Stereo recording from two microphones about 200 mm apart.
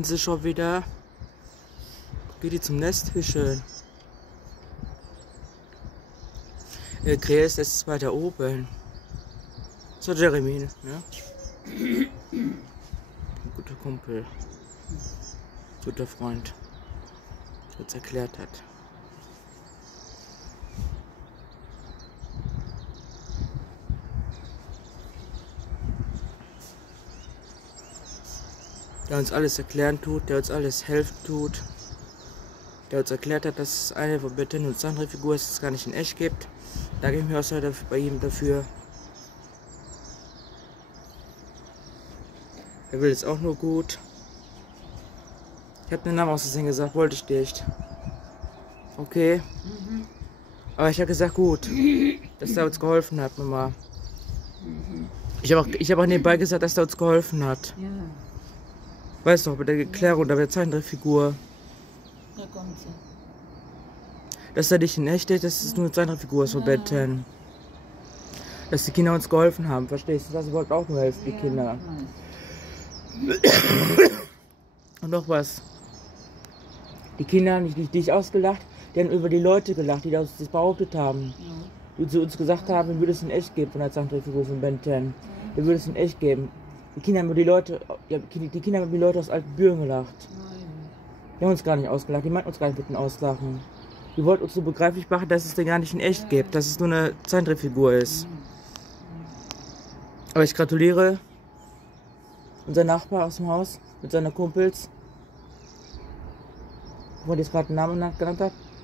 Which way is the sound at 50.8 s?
5° left (ahead or behind).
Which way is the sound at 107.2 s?
15° right (ahead or behind).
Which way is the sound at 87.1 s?
15° right (ahead or behind).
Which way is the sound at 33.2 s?
5° right (ahead or behind).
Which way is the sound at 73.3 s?
15° right (ahead or behind).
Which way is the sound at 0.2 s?
Centre (ahead or behind).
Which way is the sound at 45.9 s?
5° right (ahead or behind).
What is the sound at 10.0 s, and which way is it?
Speech, 5° right (ahead or behind).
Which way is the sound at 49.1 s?
10° left (ahead or behind).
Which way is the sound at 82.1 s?
15° right (ahead or behind).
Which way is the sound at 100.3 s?
5° right (ahead or behind).